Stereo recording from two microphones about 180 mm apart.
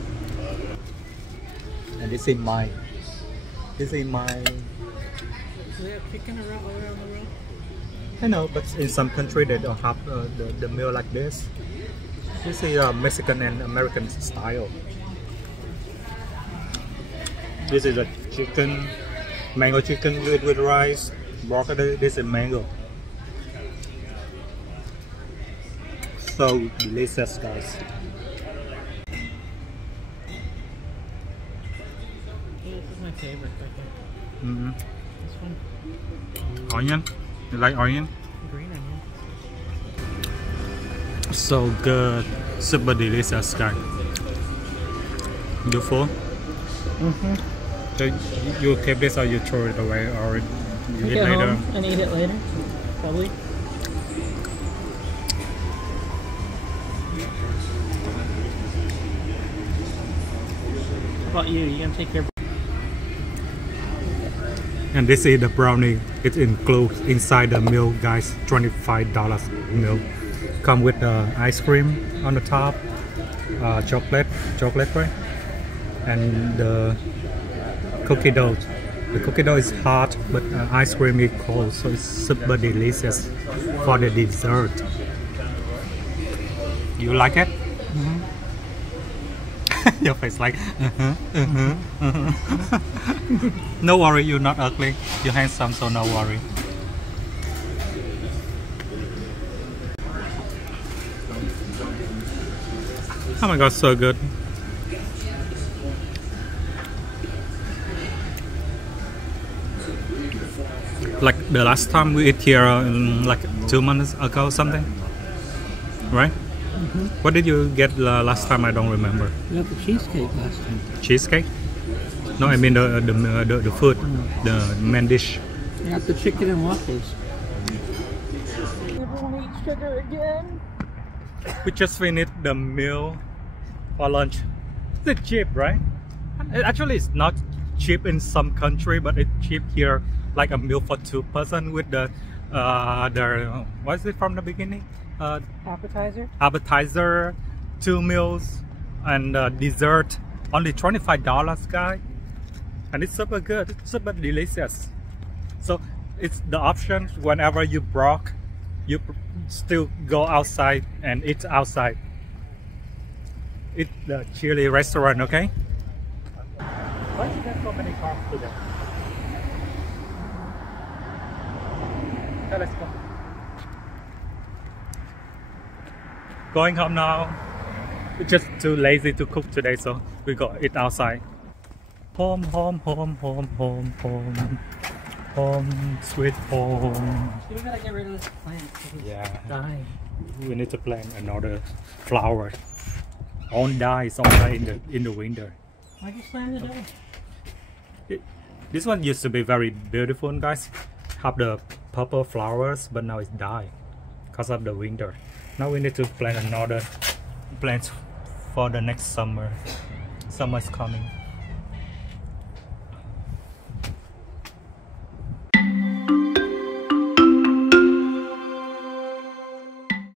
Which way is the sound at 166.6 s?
25° right (ahead or behind).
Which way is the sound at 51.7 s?
30° right (ahead or behind).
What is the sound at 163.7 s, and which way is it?
Speech, 10° right (ahead or behind).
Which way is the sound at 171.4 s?
35° right (ahead or behind).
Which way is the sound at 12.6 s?
20° right (ahead or behind).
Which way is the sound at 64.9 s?
15° right (ahead or behind).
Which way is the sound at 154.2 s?
5° right (ahead or behind).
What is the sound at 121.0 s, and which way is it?
Speech, 5° left (ahead or behind).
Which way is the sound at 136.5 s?
5° left (ahead or behind).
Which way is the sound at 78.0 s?
20° right (ahead or behind).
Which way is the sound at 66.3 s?
15° right (ahead or behind).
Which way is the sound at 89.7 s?
5° right (ahead or behind).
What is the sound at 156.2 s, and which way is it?
Speech, centre (ahead or behind).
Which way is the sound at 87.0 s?
5° right (ahead or behind).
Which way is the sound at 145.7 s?
30° right (ahead or behind).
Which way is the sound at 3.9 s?
20° right (ahead or behind).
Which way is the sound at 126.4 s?
5° right (ahead or behind).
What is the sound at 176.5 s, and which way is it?
Speech, 10° right (ahead or behind).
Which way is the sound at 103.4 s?
5° left (ahead or behind).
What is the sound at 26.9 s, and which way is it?
Speech, 15° right (ahead or behind).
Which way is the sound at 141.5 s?
5° left (ahead or behind).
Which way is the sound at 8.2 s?
20° right (ahead or behind).